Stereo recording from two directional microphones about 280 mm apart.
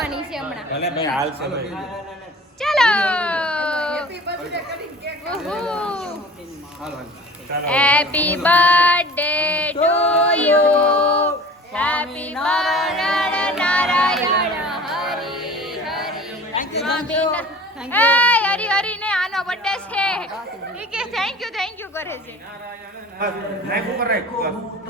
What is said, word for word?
છે હમણાં અને ભાઈ હાલ છે ભાઈ ચાલો હેપી બર્થડે કરીને cake hello happy birthday to you happy birthday Narayan Hari Hari thank you thank you એ હરી હરી ને આનો બર્થડે છે ઠીક છે થેન્ક યુ થેન્ક યુ કરે છે નારાયણ નાખ ઉપર રાખ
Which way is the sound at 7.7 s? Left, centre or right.
Centre.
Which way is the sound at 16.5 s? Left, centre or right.
Centre.